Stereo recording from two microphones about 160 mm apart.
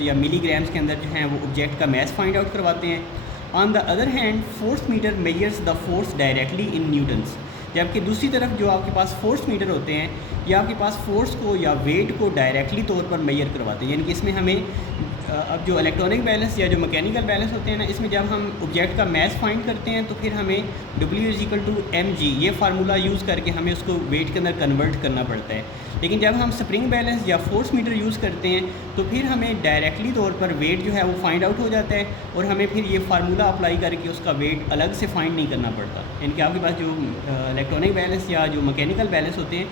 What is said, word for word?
या मिलीग्राम्स के अंदर जो है वो ऑब्जेक्ट का मास फाइंड आउट करवाते हैं। On the other hand force metre measures the force directly in Newton's, जबकि दूसरी तरफ जो आपके पास फोर्स मीटर होते हैं या आपके पास फोर्स को या वेट को डायरेक्टली तौर पर मेजर करवाते हैं। यानी कि इसमें हमें अब जो इलेक्ट्रॉनिक बैलेंस या जो मैकेनिकल बैलेंस होते हैं ना, इसमें जब हम ऑब्जेक्ट का मास फाइंड करते हैं तो फिर हमें W is equal to M G ये फार्मूला यूज़ करके हमें उसको वेट के अंदर कन्वर्ट करना पड़ता है। लेकिन जब हम स्प्रिंग बैलेंस या फोर्स मीटर यूज़ करते हैं तो फिर हमें डायरेक्टली तौर पर वेट जो है वो फाइंड आउट हो जाता है और हमें फिर ये फार्मूला अप्लाई करके उसका वेट अलग से फाइंड नहीं करना पड़ता। यानी कि आपके पास जो इलेक्ट्रॉनिक बैलेंस या जो मैकेनिकल बैलेंस होते हैं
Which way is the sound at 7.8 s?
90° left.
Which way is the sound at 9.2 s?
70° left (ahead or behind).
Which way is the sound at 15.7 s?
85° left.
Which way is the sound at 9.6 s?
90° left.